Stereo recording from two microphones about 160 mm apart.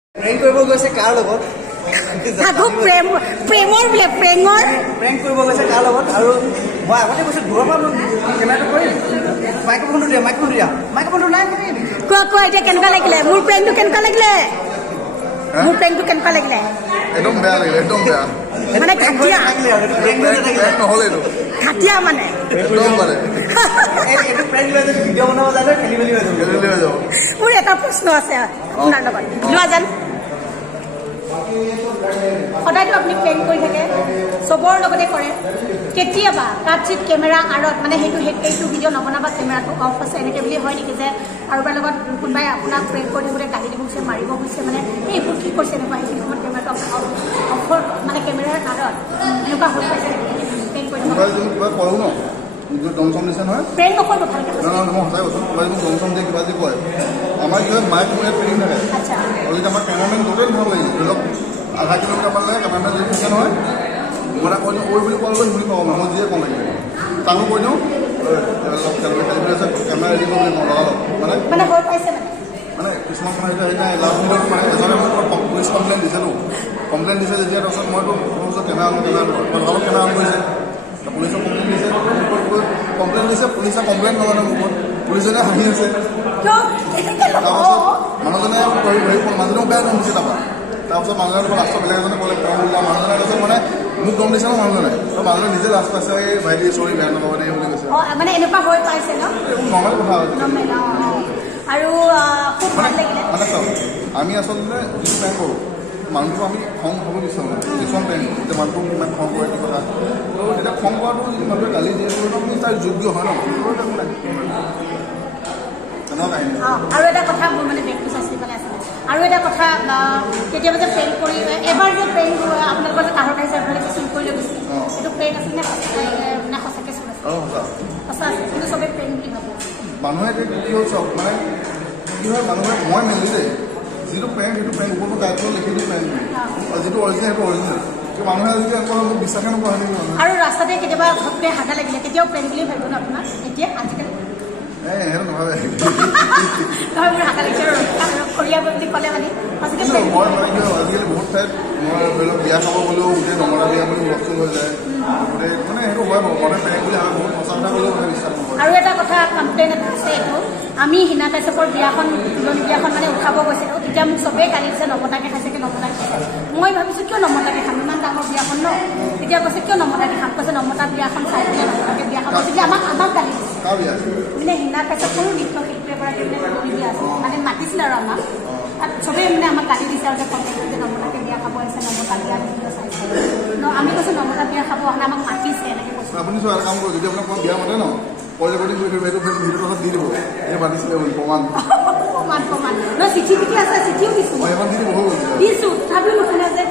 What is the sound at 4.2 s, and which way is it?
A man's voice, 20° right (ahead or behind).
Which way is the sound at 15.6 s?
15° right (ahead or behind).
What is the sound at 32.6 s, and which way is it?
A woman's voice, 5° left (ahead or behind).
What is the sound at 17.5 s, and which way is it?
A man's voice, centre (ahead or behind).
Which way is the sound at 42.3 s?
10° left (ahead or behind).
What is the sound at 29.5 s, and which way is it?
A woman's voice, centre (ahead or behind).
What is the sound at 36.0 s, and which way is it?
A woman's voice, 5° left (ahead or behind).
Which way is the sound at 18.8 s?
20° right (ahead or behind).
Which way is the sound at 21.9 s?
15° right (ahead or behind).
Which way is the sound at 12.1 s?
15° right (ahead or behind).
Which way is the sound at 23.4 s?
15° right (ahead or behind).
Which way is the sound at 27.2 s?
20° right (ahead or behind).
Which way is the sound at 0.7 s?
25° right (ahead or behind).